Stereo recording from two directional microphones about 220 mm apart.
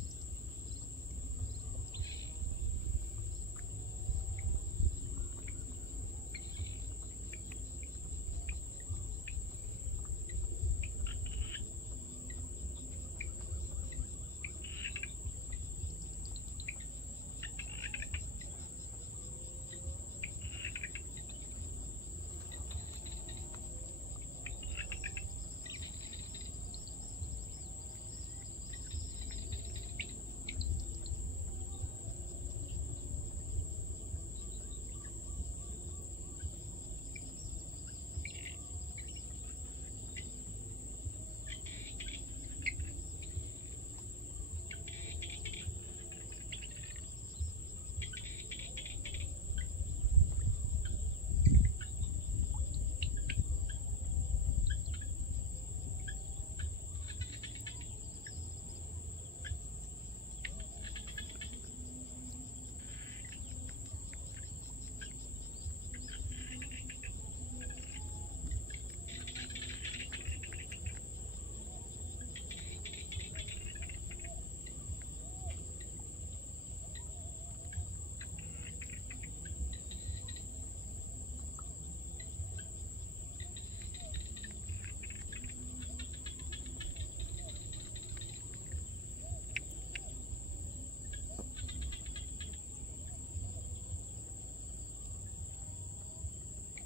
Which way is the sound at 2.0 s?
15° left (ahead or behind).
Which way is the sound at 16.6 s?
15° left (ahead or behind).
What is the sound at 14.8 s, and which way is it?
Cricket, 10° left (ahead or behind).